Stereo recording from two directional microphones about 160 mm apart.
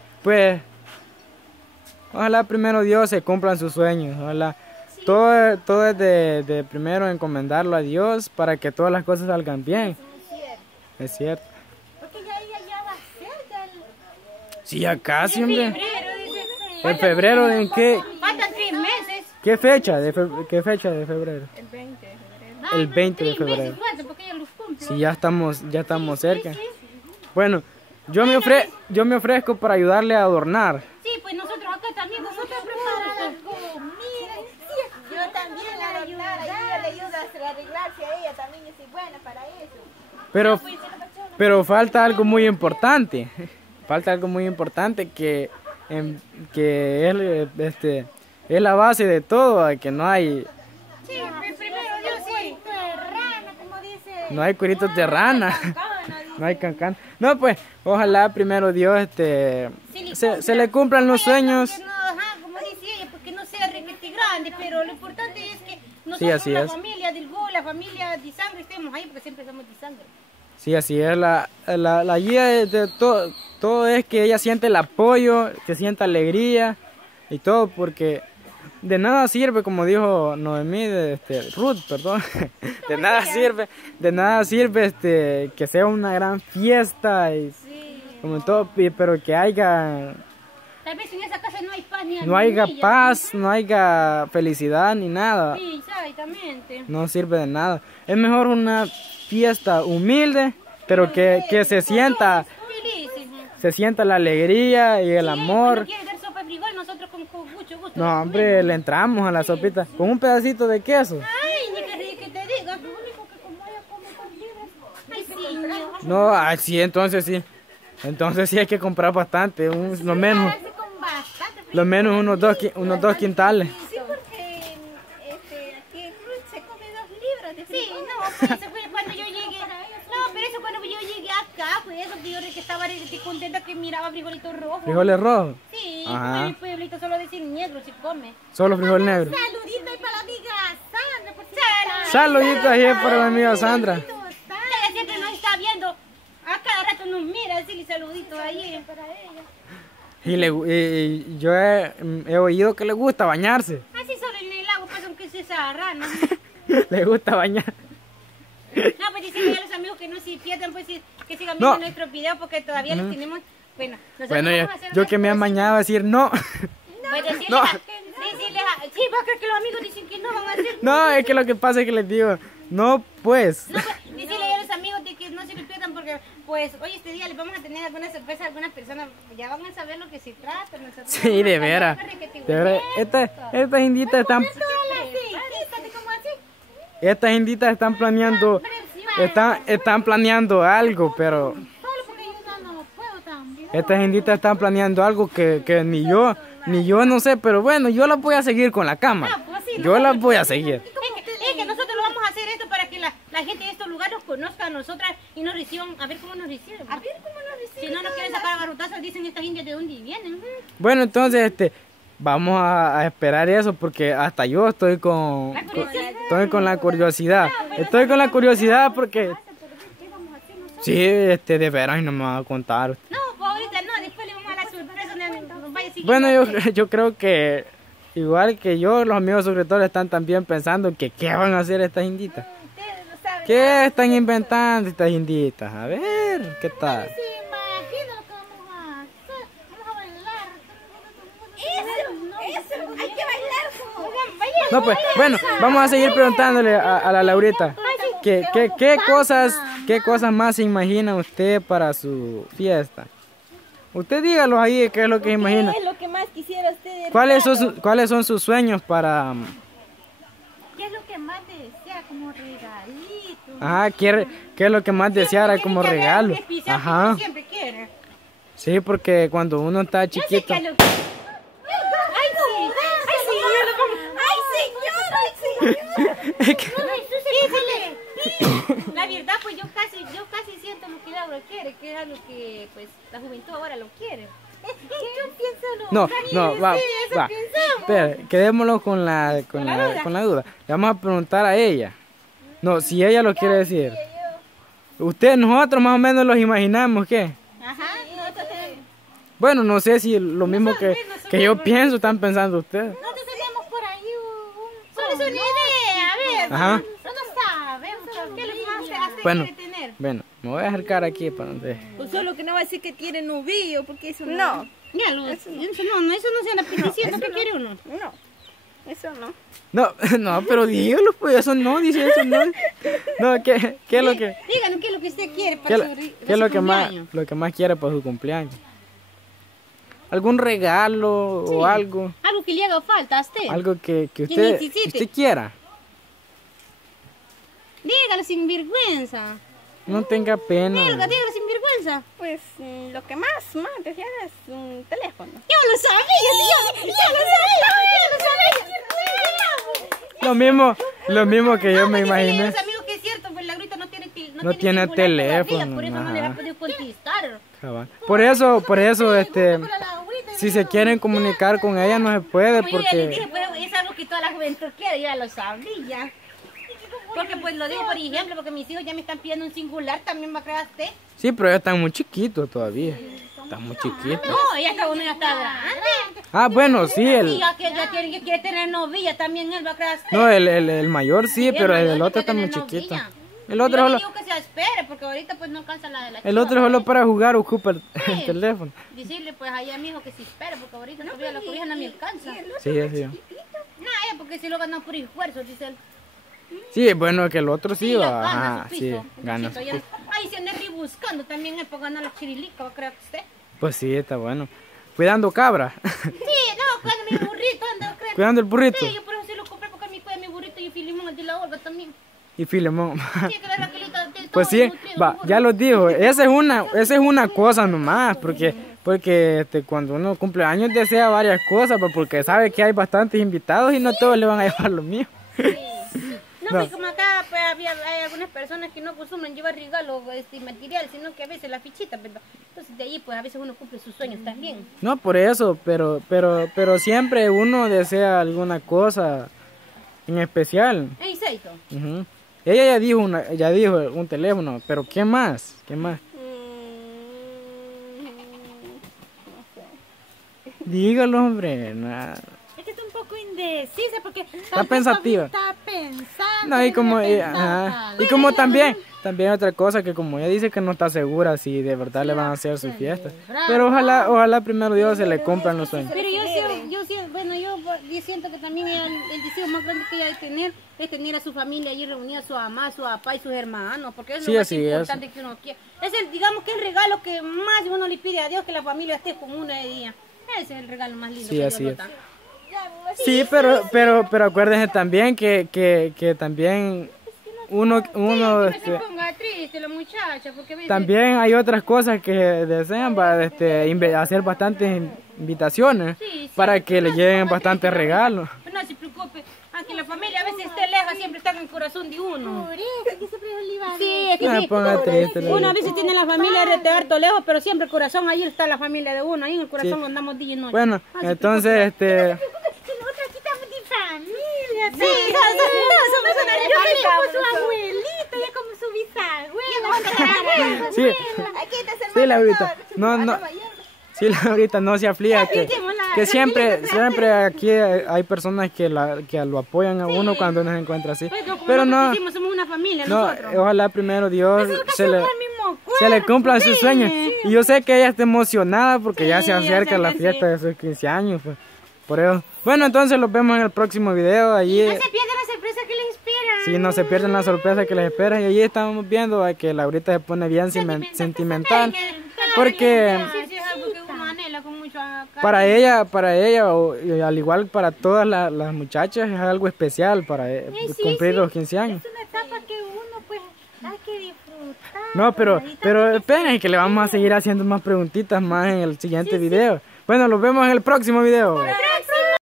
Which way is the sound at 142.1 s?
5° left (ahead or behind).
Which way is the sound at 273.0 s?
5° left (ahead or behind).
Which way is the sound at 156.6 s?
15° left (ahead or behind).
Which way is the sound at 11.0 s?
5° left (ahead or behind).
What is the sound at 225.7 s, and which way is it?
Speech, 5° left (ahead or behind).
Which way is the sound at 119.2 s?
Centre (ahead or behind).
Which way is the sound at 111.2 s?
5° left (ahead or behind).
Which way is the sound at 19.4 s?
10° left (ahead or behind).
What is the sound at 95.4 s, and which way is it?
Speech, 5° left (ahead or behind).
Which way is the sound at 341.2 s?
30° left (ahead or behind).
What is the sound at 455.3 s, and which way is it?
Speech, 30° right (ahead or behind).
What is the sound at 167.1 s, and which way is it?
A child's voice, 5° left (ahead or behind).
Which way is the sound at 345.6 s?
40° left (ahead or behind).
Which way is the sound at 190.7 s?
Centre (ahead or behind).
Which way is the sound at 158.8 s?
10° left (ahead or behind).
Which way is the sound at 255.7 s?
45° right (ahead or behind).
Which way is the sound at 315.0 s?
35° left (ahead or behind).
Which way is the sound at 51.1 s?
5° left (ahead or behind).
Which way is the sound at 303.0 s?
15° right (ahead or behind).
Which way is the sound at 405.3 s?
Centre (ahead or behind).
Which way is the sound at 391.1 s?
Centre (ahead or behind).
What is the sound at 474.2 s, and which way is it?
Speech, centre (ahead or behind).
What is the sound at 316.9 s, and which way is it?
A woman's voice, 35° left (ahead or behind).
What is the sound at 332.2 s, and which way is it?
A woman's voice, 35° left (ahead or behind).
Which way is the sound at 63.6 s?
5° left (ahead or behind).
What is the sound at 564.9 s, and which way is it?
Speech, 10° left (ahead or behind).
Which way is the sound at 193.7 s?
10° left (ahead or behind).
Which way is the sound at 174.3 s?
5° left (ahead or behind).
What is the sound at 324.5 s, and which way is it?
A woman's voice, 45° left (ahead or behind).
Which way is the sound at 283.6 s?
10° left (ahead or behind).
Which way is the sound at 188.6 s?
10° right (ahead or behind).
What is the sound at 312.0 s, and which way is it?
Speech, 45° right (ahead or behind).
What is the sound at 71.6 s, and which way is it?
A woman's voice, centre (ahead or behind).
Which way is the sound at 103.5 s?
10° left (ahead or behind).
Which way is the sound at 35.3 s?
20° right (ahead or behind).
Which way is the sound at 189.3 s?
Centre (ahead or behind).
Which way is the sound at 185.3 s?
10° left (ahead or behind).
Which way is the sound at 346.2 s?
30° left (ahead or behind).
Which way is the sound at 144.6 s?
Centre (ahead or behind).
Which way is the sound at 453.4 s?
40° right (ahead or behind).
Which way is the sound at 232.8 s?
15° right (ahead or behind).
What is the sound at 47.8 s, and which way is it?
Speech, centre (ahead or behind).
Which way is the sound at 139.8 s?
15° right (ahead or behind).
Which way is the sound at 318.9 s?
5° right (ahead or behind).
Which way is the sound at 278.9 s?
10° left (ahead or behind).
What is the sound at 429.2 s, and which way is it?
A woman's voice, 10° left (ahead or behind).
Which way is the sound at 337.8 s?
35° left (ahead or behind).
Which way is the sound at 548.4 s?
5° left (ahead or behind).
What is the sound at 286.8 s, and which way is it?
Speech, 5° left (ahead or behind).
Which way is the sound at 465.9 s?
25° left (ahead or behind).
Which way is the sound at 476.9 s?
15° left (ahead or behind).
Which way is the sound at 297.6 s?
20° right (ahead or behind).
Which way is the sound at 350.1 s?
5° left (ahead or behind).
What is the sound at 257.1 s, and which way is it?
Speech, 5° left (ahead or behind).